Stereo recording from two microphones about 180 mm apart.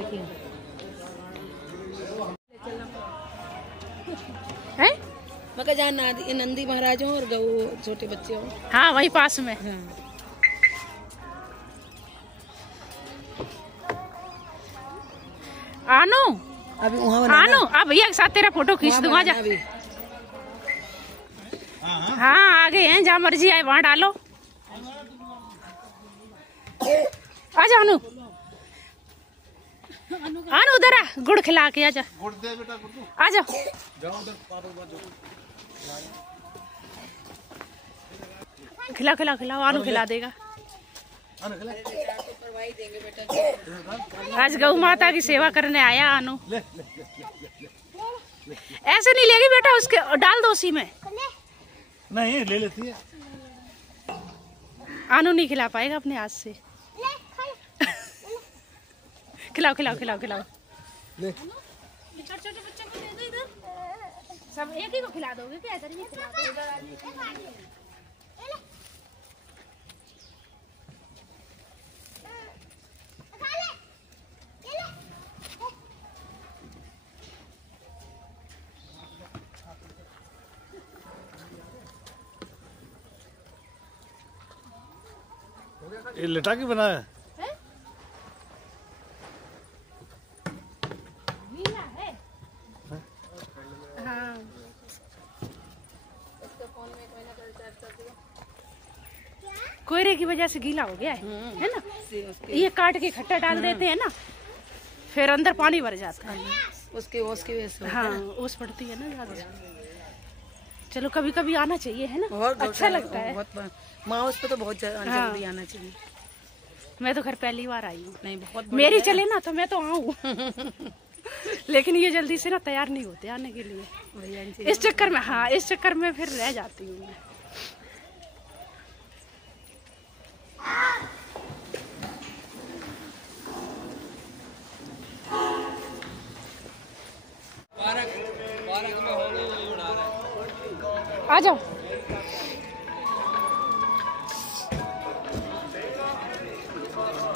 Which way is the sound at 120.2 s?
25° right (ahead or behind).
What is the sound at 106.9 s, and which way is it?
Speech, 20° right (ahead or behind).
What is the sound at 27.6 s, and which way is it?
Speech, 20° right (ahead or behind).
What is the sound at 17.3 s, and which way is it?
Speech, 10° right (ahead or behind).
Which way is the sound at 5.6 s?
40° right (ahead or behind).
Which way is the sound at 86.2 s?
5° right (ahead or behind).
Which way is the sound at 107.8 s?
10° left (ahead or behind).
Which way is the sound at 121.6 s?
10° left (ahead or behind).